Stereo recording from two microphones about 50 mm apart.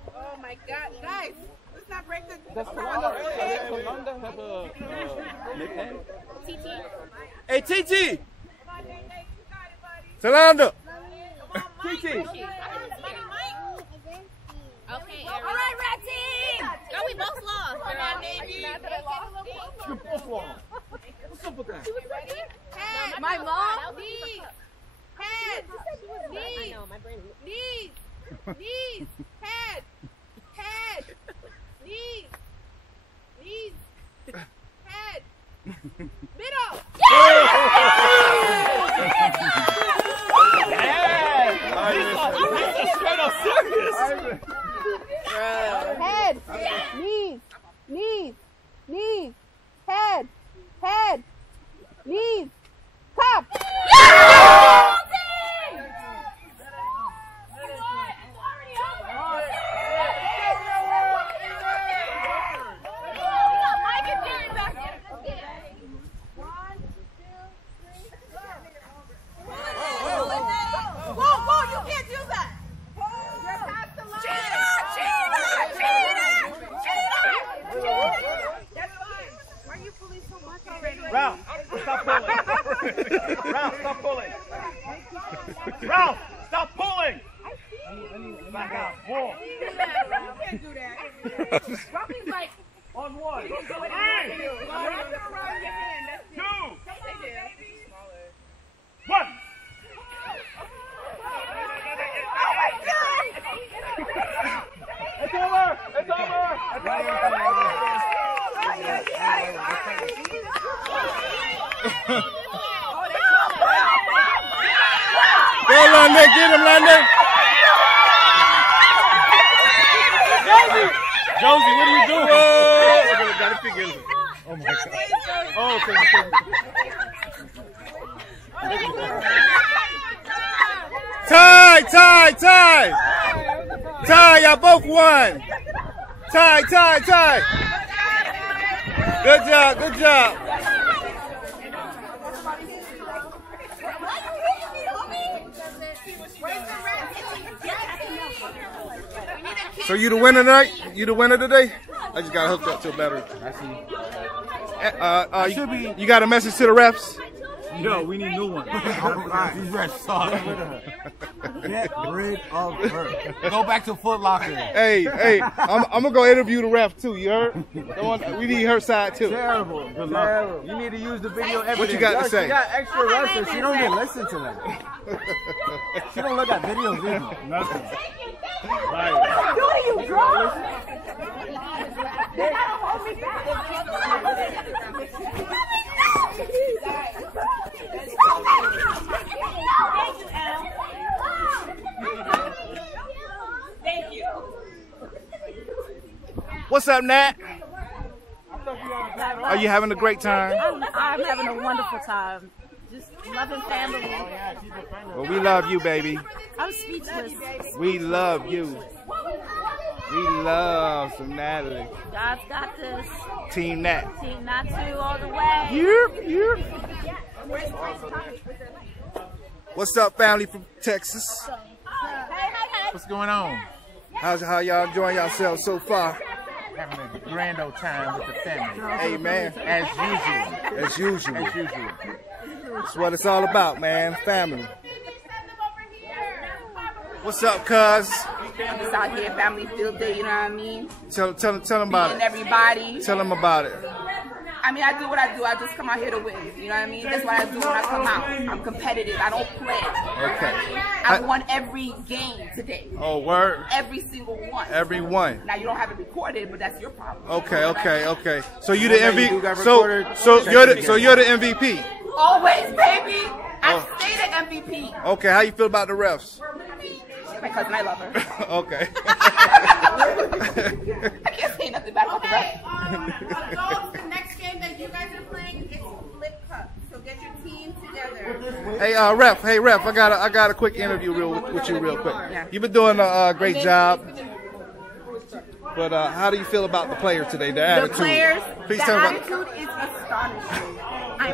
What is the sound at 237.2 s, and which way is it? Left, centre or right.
Speech, centre.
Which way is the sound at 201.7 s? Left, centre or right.
Right.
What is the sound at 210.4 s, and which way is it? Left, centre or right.
Speech, centre.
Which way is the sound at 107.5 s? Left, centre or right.
Centre.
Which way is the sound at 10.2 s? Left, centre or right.
Left.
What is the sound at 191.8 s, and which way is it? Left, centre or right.
Children playing, centre.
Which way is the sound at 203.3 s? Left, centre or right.
Right.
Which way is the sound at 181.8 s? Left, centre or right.
Right.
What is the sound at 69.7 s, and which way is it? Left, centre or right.
Chatter, centre.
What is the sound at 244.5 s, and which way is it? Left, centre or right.
Speech, right.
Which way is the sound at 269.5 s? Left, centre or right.
Centre.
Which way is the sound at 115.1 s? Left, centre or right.
Centre.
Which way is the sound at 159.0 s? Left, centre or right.
Right.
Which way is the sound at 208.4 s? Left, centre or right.
Right.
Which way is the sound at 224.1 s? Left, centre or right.
Left.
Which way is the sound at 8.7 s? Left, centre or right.
Centre.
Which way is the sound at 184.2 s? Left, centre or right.
Right.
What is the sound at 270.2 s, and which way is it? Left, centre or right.
Chuckle, left.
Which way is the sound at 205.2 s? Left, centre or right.
Right.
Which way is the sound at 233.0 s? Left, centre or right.
Left.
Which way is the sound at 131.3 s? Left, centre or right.
Left.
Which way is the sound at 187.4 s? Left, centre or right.
Right.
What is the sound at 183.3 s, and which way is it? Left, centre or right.
Chatter, right.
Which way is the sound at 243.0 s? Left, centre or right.
Centre.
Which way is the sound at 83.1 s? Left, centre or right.
Centre.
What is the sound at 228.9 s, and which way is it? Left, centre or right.
Speech, left.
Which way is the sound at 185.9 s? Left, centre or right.
Right.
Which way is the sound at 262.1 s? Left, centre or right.
Right.